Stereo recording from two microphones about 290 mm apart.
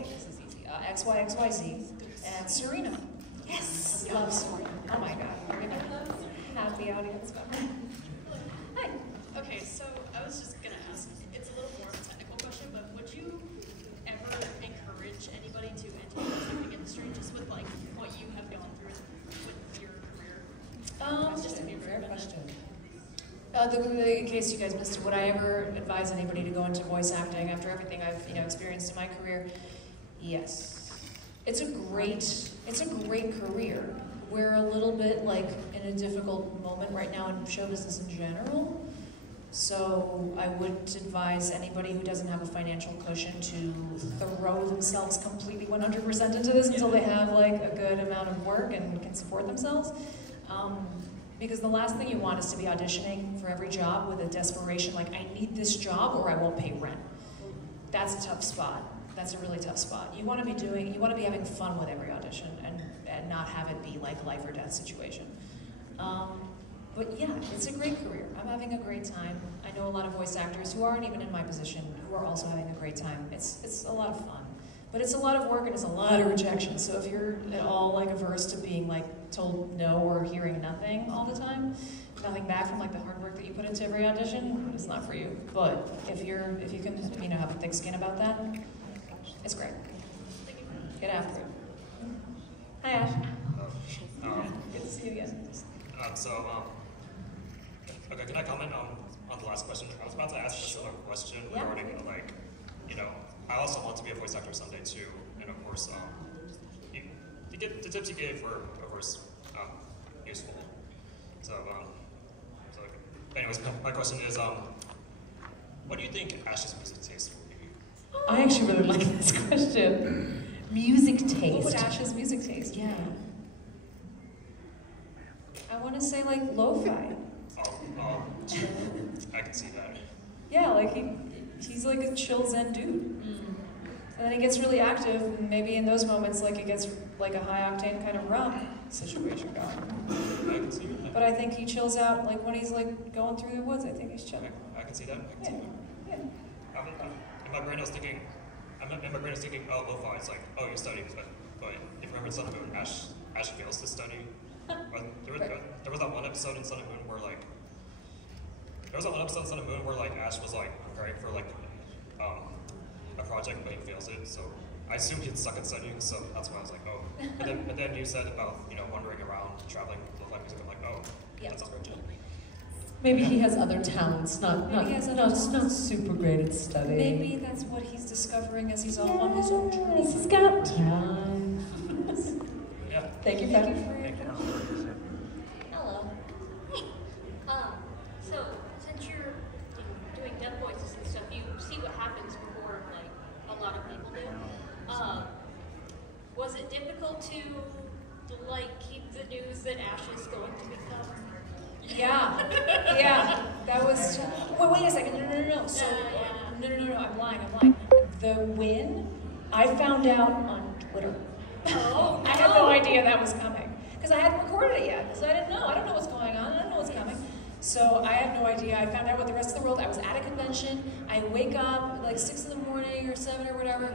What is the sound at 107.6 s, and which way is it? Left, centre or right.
A man's voice, left.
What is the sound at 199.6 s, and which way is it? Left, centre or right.
A woman's voice, left.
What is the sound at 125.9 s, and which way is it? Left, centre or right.
A woman's voice, left.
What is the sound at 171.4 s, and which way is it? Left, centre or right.
A woman's voice, left.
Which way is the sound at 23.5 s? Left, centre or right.
Left.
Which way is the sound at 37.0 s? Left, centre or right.
Left.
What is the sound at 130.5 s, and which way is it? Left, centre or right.
A woman's voice, left.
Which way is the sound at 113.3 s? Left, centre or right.
Left.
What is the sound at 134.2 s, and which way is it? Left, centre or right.
A woman's voice, left.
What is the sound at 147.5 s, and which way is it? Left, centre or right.
A woman's voice, left.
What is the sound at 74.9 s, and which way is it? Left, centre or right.
A man's voice, left.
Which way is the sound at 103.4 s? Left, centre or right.
Left.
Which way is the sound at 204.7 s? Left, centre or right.
Left.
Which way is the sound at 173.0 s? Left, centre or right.
Left.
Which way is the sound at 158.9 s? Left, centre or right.
Left.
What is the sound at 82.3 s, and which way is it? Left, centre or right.
A man's voice, left.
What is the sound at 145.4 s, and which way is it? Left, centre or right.
A woman's voice, left.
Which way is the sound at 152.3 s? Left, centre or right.
Left.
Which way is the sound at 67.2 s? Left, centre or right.
Left.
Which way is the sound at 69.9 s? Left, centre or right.
Left.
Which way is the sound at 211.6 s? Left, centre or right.
Left.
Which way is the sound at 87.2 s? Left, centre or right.
Left.